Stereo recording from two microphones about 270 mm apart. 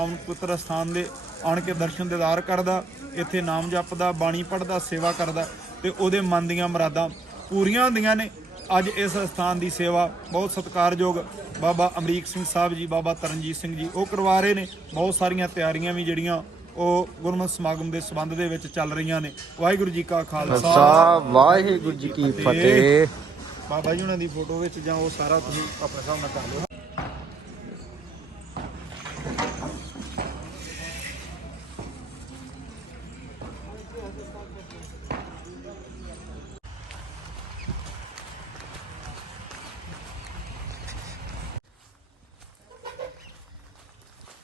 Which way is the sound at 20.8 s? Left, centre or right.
Centre.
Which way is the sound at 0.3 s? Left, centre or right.
Centre.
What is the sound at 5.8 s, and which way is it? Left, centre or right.
A man's voice, centre.